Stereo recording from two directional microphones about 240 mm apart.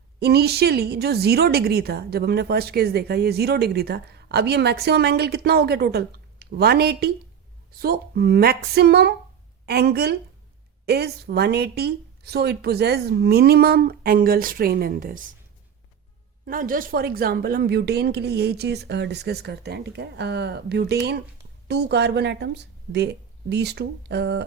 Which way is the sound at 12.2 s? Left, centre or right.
Right.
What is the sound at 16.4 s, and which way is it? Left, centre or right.
A woman's voice, right.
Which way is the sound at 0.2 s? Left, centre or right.
Right.